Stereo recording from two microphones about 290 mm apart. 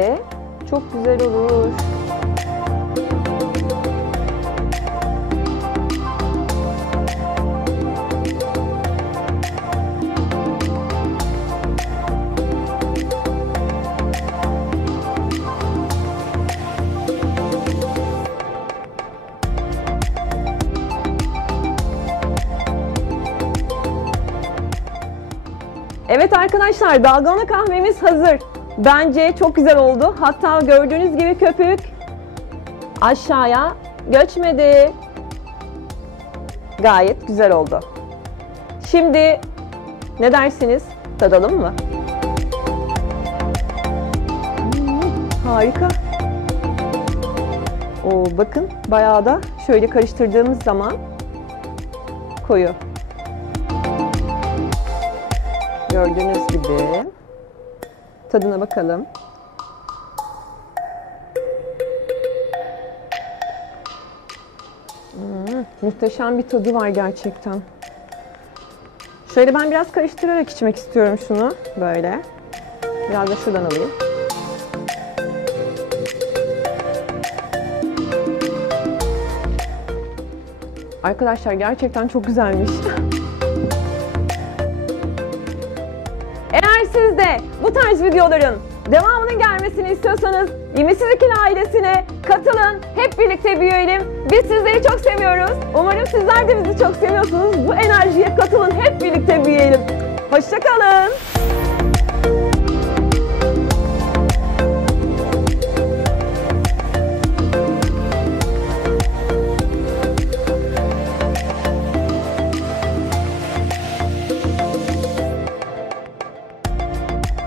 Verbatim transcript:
Çok güzel olur. Evet arkadaşlar, dalgona kahvemiz hazır. Bence çok güzel oldu. Hatta gördüğünüz gibi köpük aşağıya göçmedi. Gayet güzel oldu. Şimdi ne dersiniz? Tadalım mı? Hmm, harika. Oo, bakın bayağı da şöyle karıştırdığımız zaman koyu. Gördüğünüz gibi. Tadına bakalım. Hmm, muhteşem bir tadı var gerçekten. Şöyle ben biraz karıştırarak içmek istiyorum şunu. Böyle. Biraz da şuradan alayım. Arkadaşlar gerçekten çok güzelmiş. Eğer siz de bu tarz videoların devamının gelmesini istiyorsanız Yemisiz İkili ailesine katılın. Hep birlikte büyüyelim. Biz sizleri çok seviyoruz. Umarım sizler de bizi çok seviyorsunuz. Bu enerjiye katılın. Hep birlikte büyüyelim. Hoşça kalın.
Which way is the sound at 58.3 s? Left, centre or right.
Centre.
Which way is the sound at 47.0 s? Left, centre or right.
Centre.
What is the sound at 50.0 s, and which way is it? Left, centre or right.
A woman's voice, centre.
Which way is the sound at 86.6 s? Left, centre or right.
Centre.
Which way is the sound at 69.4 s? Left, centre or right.
Centre.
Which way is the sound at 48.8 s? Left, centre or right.
Centre.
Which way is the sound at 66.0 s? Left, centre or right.
Centre.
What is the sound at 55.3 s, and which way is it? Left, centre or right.
Music, centre.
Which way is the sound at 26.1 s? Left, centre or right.
Centre.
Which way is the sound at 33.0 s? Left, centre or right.
Centre.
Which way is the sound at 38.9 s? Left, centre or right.
Centre.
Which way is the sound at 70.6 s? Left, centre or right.
Centre.